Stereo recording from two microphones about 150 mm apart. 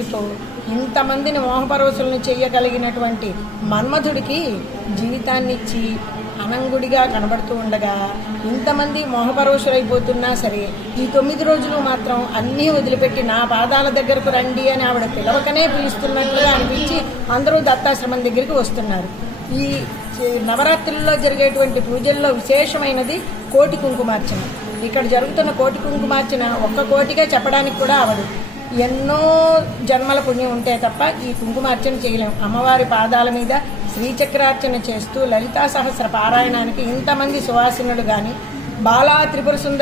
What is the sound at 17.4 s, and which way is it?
A woman's voice, 40° left (ahead or behind).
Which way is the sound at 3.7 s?
40° left (ahead or behind).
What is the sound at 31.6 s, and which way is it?
A woman's voice, 40° left (ahead or behind).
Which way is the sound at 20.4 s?
40° left (ahead or behind).